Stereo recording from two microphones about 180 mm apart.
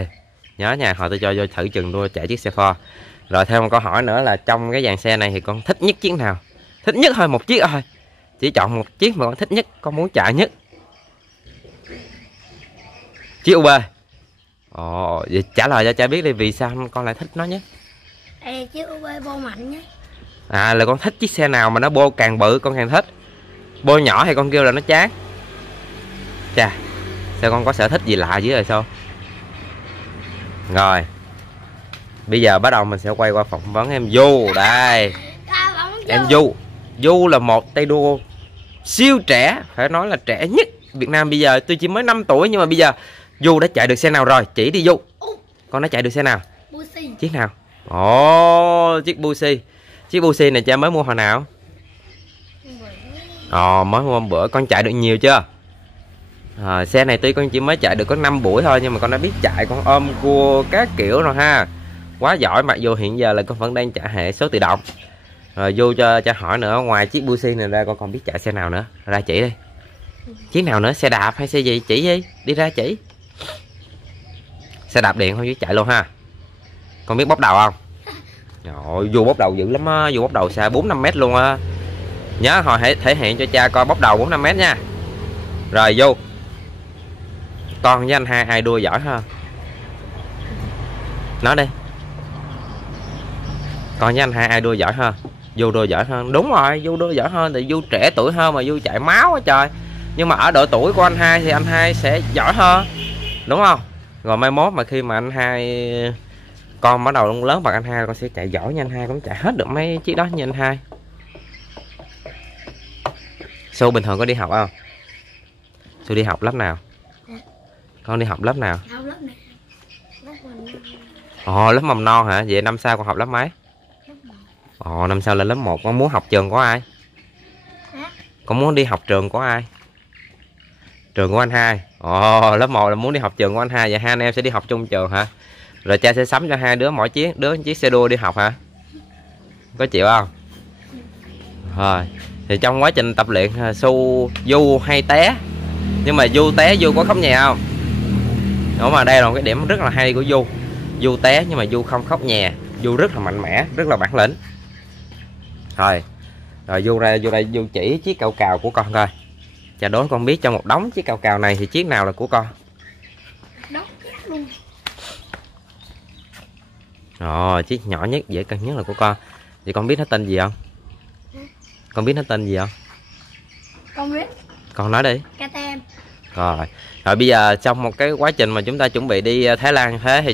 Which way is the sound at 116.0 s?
5° right (ahead or behind).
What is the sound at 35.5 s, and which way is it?
Child singing, 60° left (ahead or behind).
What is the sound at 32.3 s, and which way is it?
Speech, 5° right (ahead or behind).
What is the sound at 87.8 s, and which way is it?
Speech, centre (ahead or behind).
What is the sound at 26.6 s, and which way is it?
Speech, 5° right (ahead or behind).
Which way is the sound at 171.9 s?
5° right (ahead or behind).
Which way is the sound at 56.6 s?
5° right (ahead or behind).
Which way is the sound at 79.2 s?
15° left (ahead or behind).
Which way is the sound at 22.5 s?
5° right (ahead or behind).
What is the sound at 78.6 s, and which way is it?
Speech, centre (ahead or behind).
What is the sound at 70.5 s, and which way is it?
Speech, 5° right (ahead or behind).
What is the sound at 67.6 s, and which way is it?
Speech, 20° right (ahead or behind).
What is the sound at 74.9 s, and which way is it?
Speech, centre (ahead or behind).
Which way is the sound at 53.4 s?
Centre (ahead or behind).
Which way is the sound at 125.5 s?
20° right (ahead or behind).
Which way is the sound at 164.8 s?
5° left (ahead or behind).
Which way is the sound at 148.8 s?
Centre (ahead or behind).